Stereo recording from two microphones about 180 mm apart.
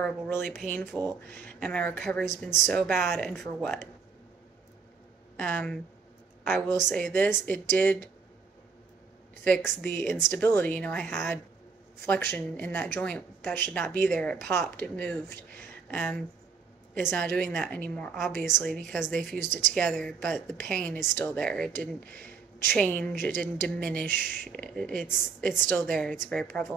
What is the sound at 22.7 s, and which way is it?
A woman's voice, 5° left (ahead or behind).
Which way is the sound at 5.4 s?
10° left (ahead or behind).